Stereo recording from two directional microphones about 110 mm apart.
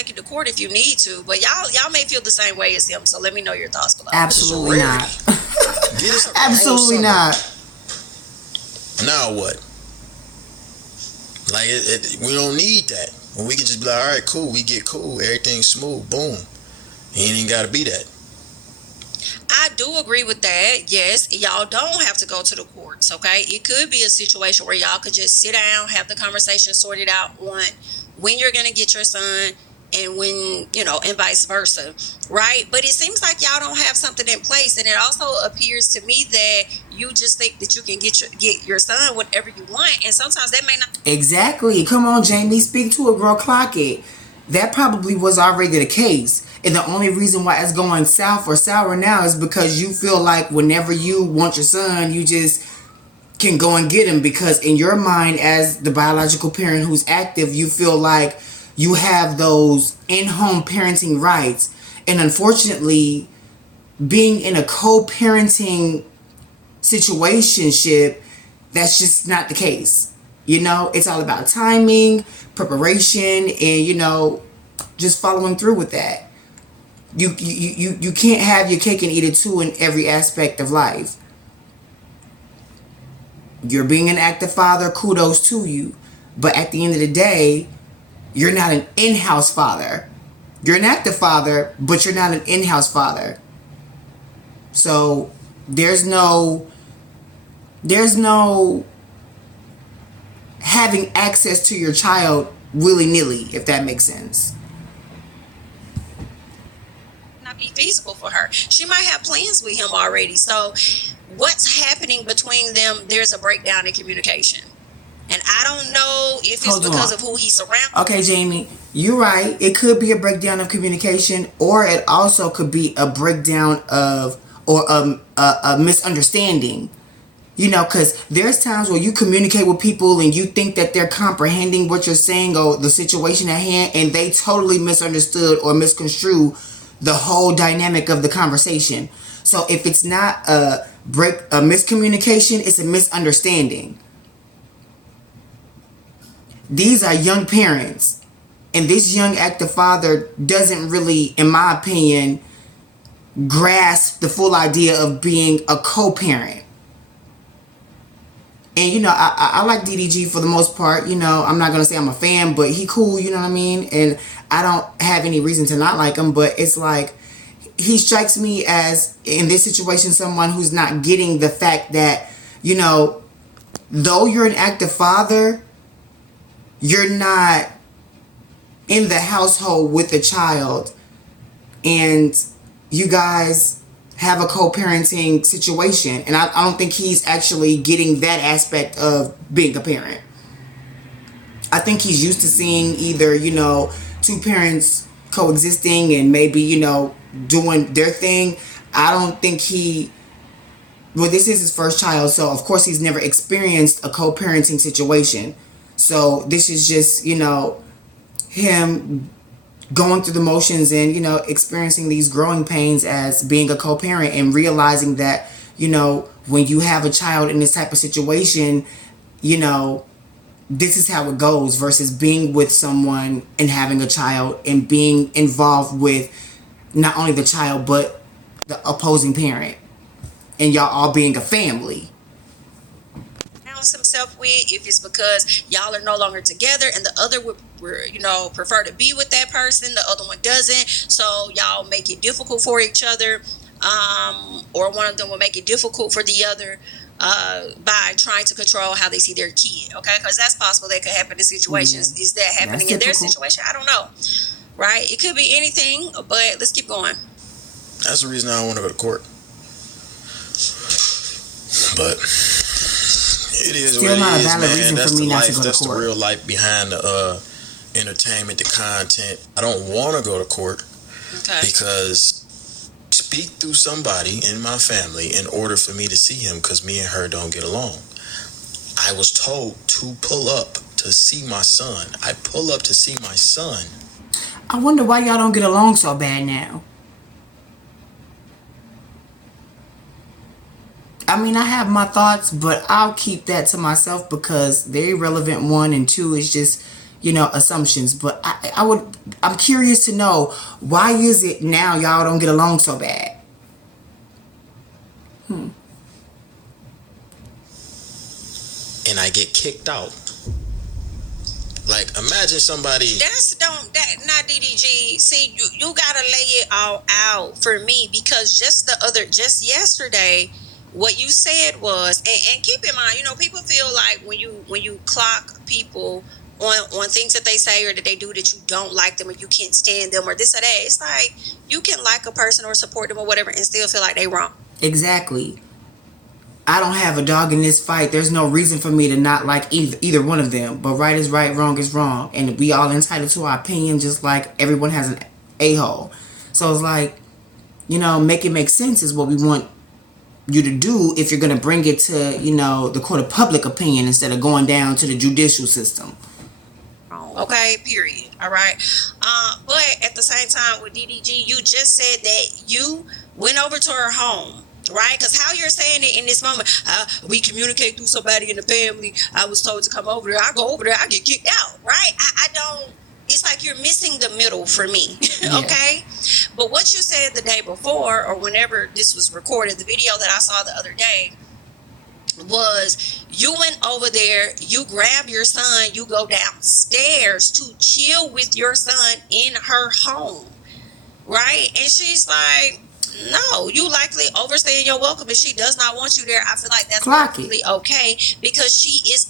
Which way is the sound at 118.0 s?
50° left (ahead or behind).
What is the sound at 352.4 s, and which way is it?
Speech, 35° left (ahead or behind).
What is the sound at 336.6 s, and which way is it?
Speech, 40° left (ahead or behind).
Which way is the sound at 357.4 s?
20° right (ahead or behind).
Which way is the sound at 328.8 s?
20° right (ahead or behind).